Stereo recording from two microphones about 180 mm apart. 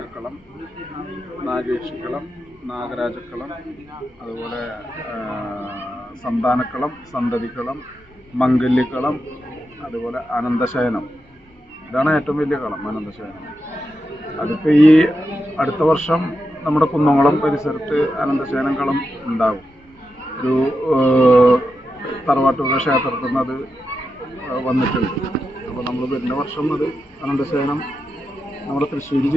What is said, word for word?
ക്കളം, നാഗേഷിക്കളം, നാഗരാജക്കളം, അതുപോലെ സന്താനക്കളം, സന്തതിക്കളം, മംഗല്യക്കളം, അതുപോലെ അനന്തശയനം. ഇതാണ് ഏറ്റവും വലിയ കളം, അനന്തശയനം. അതിപ്പോൾ ഈ അടുത്ത വർഷം നമ്മുടെ കുന്നംകുളം പരിസരത്ത് അനന്തശയനം കളം ഉണ്ടാകും. ഒരു തറവാട്ടുപുഴ ക്ഷേത്രത്തിൽ നിന്ന് അത് വന്നിട്ടുണ്ട്. അപ്പോൾ നമ്മൾ വരുന്ന വർഷം അത് അനന്തശയനം നമ്മുടെ തൃശ്ശൂർ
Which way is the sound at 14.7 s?
5° left (ahead or behind).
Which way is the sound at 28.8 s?
10° left (ahead or behind).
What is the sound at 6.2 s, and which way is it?
A man's voice, 5° left (ahead or behind).